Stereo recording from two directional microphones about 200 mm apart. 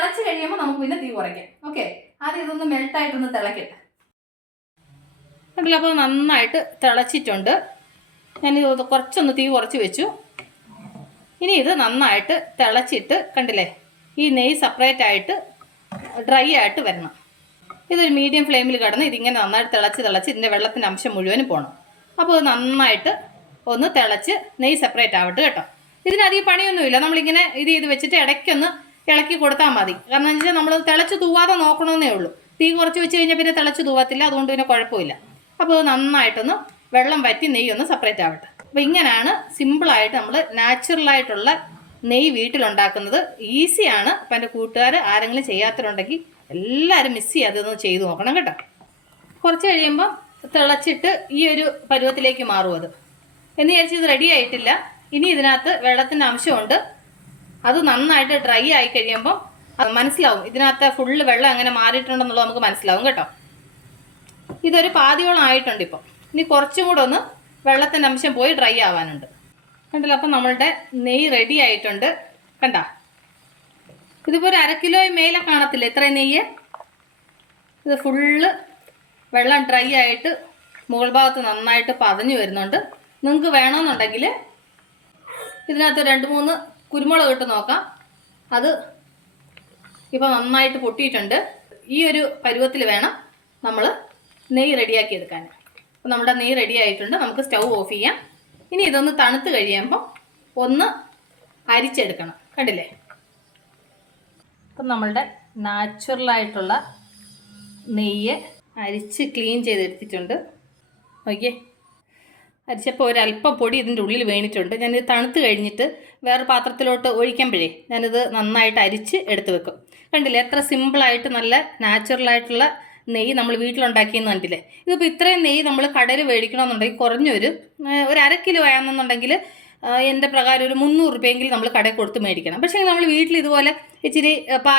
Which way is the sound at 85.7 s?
45° left (ahead or behind).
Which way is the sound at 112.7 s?
40° left (ahead or behind).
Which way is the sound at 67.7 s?
40° left (ahead or behind).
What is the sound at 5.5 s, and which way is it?
A woman's voice, 40° left (ahead or behind).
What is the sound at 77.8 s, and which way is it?
A woman's voice, 45° left (ahead or behind).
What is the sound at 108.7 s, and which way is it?
A woman's voice, 45° left (ahead or behind).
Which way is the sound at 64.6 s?
40° left (ahead or behind).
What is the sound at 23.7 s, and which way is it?
A woman's voice, 40° left (ahead or behind).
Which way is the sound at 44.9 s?
40° left (ahead or behind).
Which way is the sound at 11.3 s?
40° left (ahead or behind).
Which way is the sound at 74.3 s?
45° left (ahead or behind).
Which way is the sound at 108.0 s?
25° left (ahead or behind).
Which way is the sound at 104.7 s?
20° left (ahead or behind).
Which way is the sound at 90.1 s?
45° left (ahead or behind).